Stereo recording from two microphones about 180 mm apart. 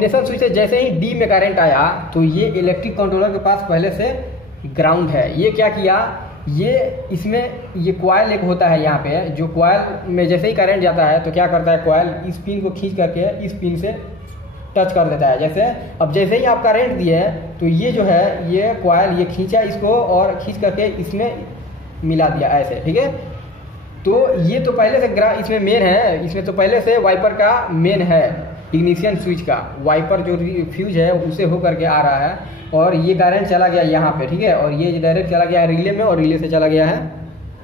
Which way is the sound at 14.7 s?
45° left (ahead or behind).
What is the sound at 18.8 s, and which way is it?
Speech, 45° left (ahead or behind).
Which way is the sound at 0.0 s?
50° left (ahead or behind).